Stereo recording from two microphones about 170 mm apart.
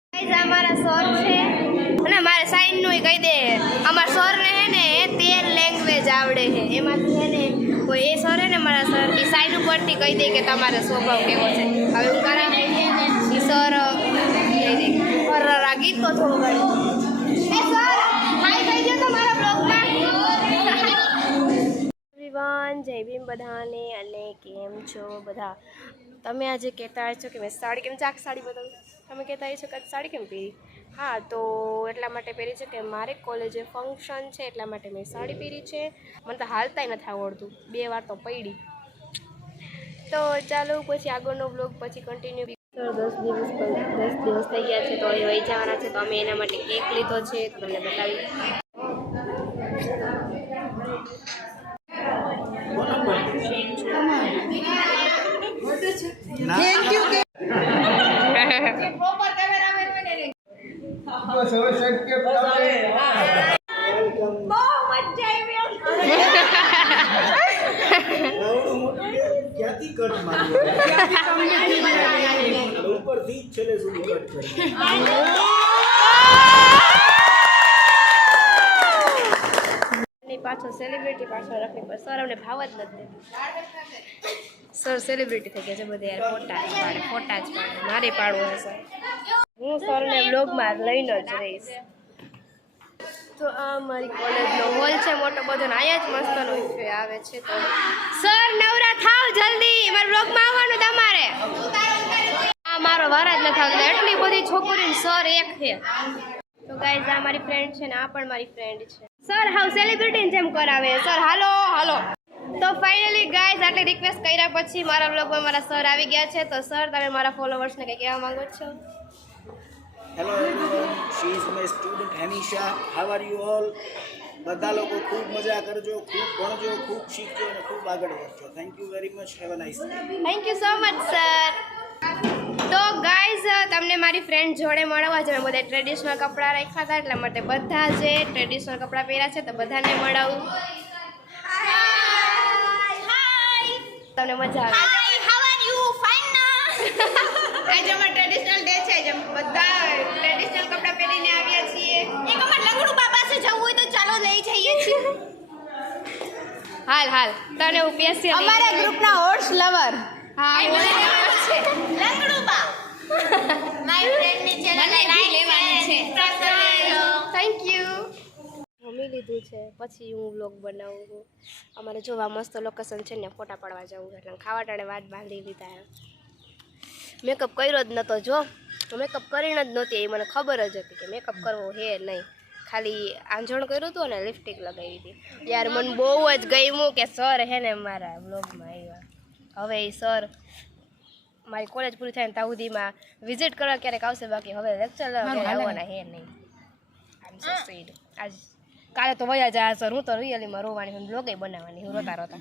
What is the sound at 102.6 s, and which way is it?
A woman's voice, 5° left (ahead or behind).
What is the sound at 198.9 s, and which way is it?
A woman's voice, 15° right (ahead or behind).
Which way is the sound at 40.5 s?
10° right (ahead or behind).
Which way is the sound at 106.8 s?
5° left (ahead or behind).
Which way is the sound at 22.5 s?
5° right (ahead or behind).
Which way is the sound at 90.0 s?
15° right (ahead or behind).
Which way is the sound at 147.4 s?
30° right (ahead or behind).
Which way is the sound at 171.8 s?
20° left (ahead or behind).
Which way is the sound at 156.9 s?
Centre (ahead or behind).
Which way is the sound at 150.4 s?
15° right (ahead or behind).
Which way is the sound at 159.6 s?
15° left (ahead or behind).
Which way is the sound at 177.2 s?
Centre (ahead or behind).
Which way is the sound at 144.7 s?
30° right (ahead or behind).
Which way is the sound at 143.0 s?
30° right (ahead or behind).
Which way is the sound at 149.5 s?
15° right (ahead or behind).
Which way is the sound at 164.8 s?
45° right (ahead or behind).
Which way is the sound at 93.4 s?
5° left (ahead or behind).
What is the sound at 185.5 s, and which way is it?
A woman's voice, 20° right (ahead or behind).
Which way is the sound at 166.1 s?
10° right (ahead or behind).